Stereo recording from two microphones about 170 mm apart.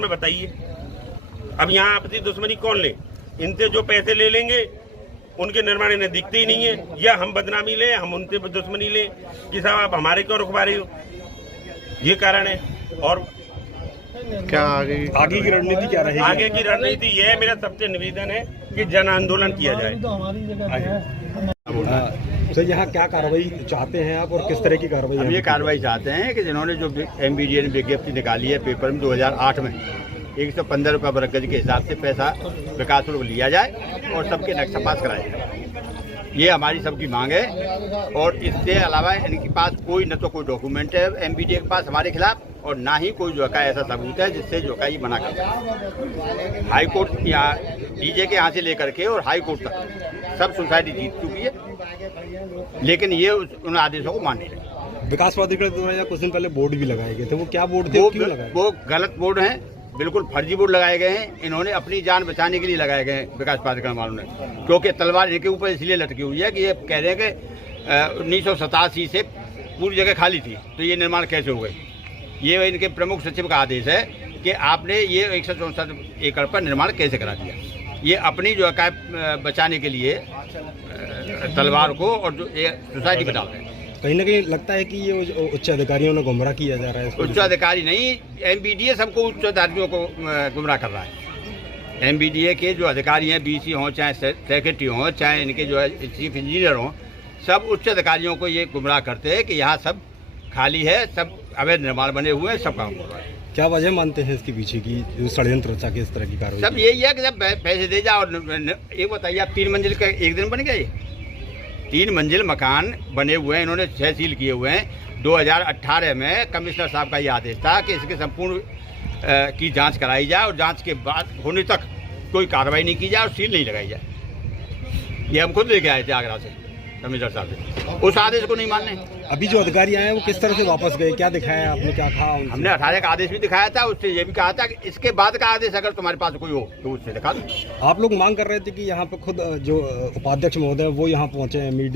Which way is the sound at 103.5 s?
80° left.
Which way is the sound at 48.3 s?
15° left (ahead or behind).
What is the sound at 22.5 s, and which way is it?
A man's voice, 75° left (ahead or behind).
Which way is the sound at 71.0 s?
15° left (ahead or behind).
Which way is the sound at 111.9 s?
20° left (ahead or behind).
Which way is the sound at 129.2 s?
75° left (ahead or behind).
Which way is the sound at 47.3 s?
10° left (ahead or behind).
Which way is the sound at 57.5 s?
70° left (ahead or behind).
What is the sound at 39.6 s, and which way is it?
Speech, 15° left (ahead or behind).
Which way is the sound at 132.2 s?
80° left.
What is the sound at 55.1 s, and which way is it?
A man's voice, 65° left (ahead or behind).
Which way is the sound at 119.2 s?
15° left (ahead or behind).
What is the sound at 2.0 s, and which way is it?
A man's voice, 15° left (ahead or behind).